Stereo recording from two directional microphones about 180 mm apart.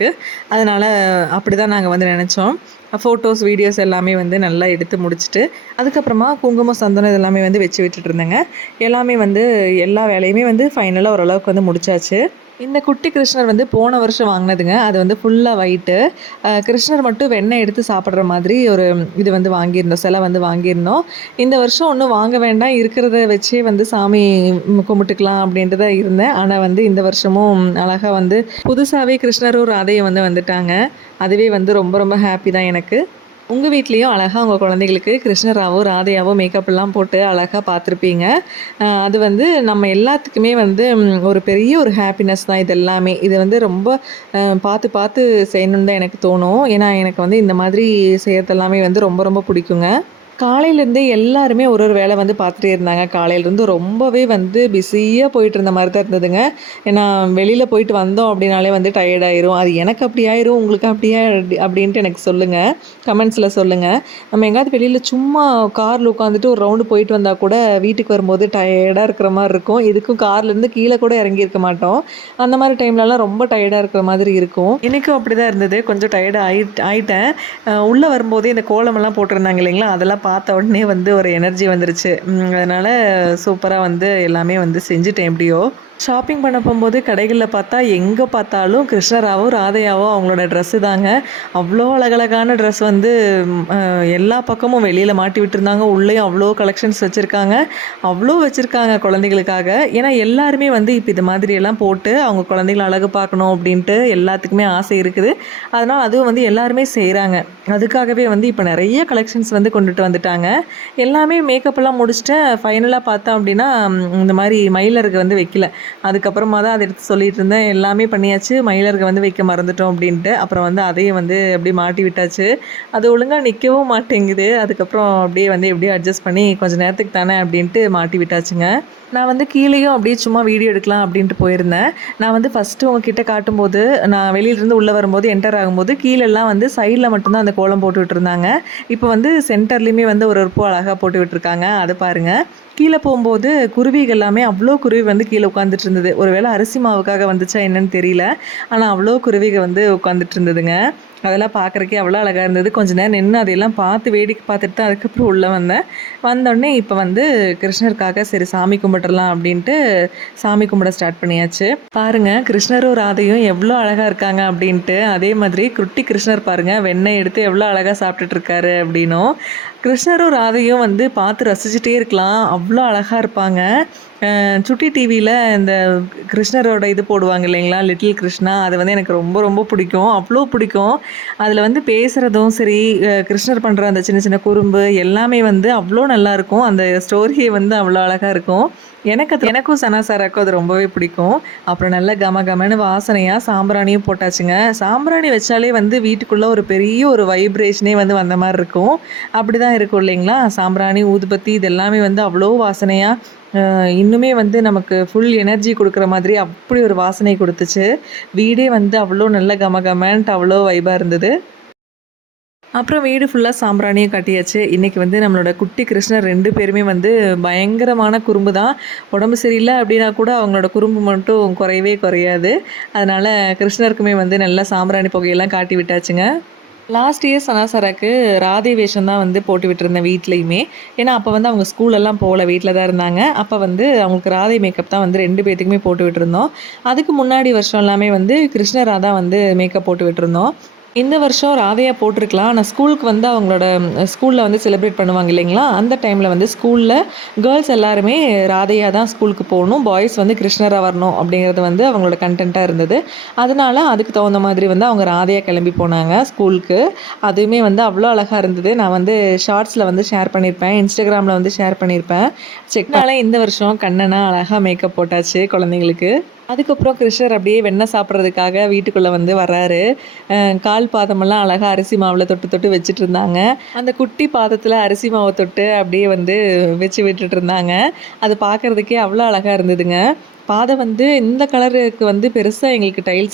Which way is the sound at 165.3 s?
35° right (ahead or behind).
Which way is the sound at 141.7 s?
35° right (ahead or behind).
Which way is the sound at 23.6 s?
35° right (ahead or behind).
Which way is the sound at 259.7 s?
25° right (ahead or behind).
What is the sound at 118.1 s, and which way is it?
Speech, 35° right (ahead or behind).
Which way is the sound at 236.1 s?
35° right (ahead or behind).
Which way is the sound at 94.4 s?
35° right (ahead or behind).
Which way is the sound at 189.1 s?
35° right (ahead or behind).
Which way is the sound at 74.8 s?
40° right (ahead or behind).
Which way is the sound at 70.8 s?
30° right (ahead or behind).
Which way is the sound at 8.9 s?
25° right (ahead or behind).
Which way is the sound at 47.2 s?
35° right (ahead or behind).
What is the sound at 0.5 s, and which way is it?
Speech, 35° right (ahead or behind).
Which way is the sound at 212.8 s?
40° right (ahead or behind).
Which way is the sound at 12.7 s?
45° right (ahead or behind).